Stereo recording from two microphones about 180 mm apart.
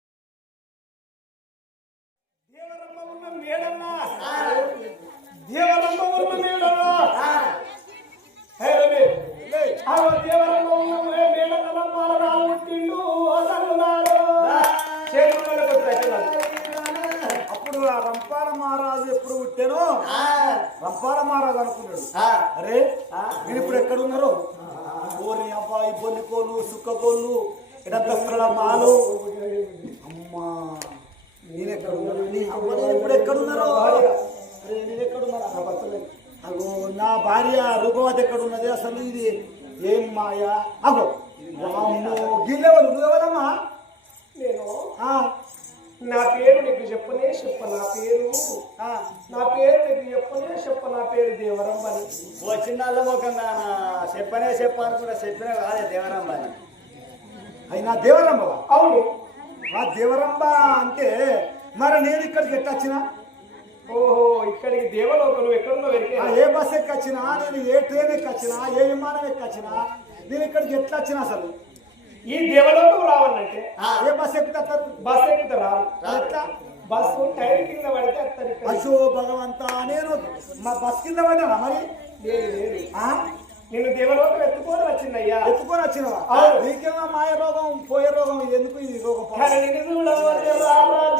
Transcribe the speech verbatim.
ದೇವರಮ್ಮ ఉన్న ಮೇಡಲ್ಲ ದೇವರಮ್ಮ ఉన్న ಮೇಡಲ್ಲ ಹೇ ರವಿ ಲೇ ಆ ದೇವರಮ್ಮ ఉన్న ಮೇಡಲ್ಲ ಮಾರರಾವು ಹುಟ್ಟಿಂಡು అసలునారు చేతులలో కొట్టేలా అప్పుడు ఆ రంపాల మహారాజు ఎప్పుడు పుట్టానో రంపాల మహారాజు అనుకున్నాడు అరే మీరు ఇప్పుడు ఎక్కడ ఉన్నారు ఓరి అబ్బాయి బొల్లికోళ్ళు సుక్కకోళ్ళు ఇదంతా మాలు అమ్మా నేను ఎక్కడ ఉన్నాను నీ అమ్మ నేను ఇప్పుడు ఎక్కడున్నారో అరే నేను ఎక్కడున్నారా నా భర్తలే అగో నా భార్య రూపవతి ఎక్కడున్నది అసలు ఇది ఏం మాయా అగో అమ్మో గిల్లెవరు నువ్వెవరమ్మా నేను నా పేరు నీకు చెప్పనే చెప్ప నా పేరు నా పేరు నీకు చెప్పనే చెప్ప నా పేరు దేవరంబని ఓ చిన్న అల్లమోకంగా చెప్పనే చెప్పాను కూడా చెప్పినా కాదే దేవరంబని అయినా దేవరంబ అవును ఆ దేవరంబ అంటే మరి నేను ఇక్కడికి ఎట్లా వచ్చినా ఓహో ఇక్కడికి దేవలోకలు ఎక్కడున్నా ఏ బస్ ఎక్కి వచ్చినా నేను ఏ ట్రైన్ ఎక్కి వచ్చినా ఏ విమానం ఎక్కి వచ్చినా నేను ఇక్కడికి ఎట్లా వచ్చినా అసలు ఈ దేవలోకం రావాలంటే ఏ బస్ ఎక్కుతారు బస్ ఎక్కుతారా ఎట్లా బస్సు టైర్ కింద పడితే వస్తారు అశో భగవంతా నేను మా బస్ కింద పడ్డానా మరి నేను దేవలోకం ఎత్తుకొని వచ్చిందయ్యా ఎత్తుకొని వచ్చినవా నీకేమో మాయ రోగం పోయే రోగం ఎందుకు ఇది రోగం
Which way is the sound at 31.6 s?
15° right (ahead or behind).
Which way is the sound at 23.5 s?
10° right (ahead or behind).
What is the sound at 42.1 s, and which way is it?
Speech, 20° right (ahead or behind).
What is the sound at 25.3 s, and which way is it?
Speech, 10° right (ahead or behind).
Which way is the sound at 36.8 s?
20° right (ahead or behind).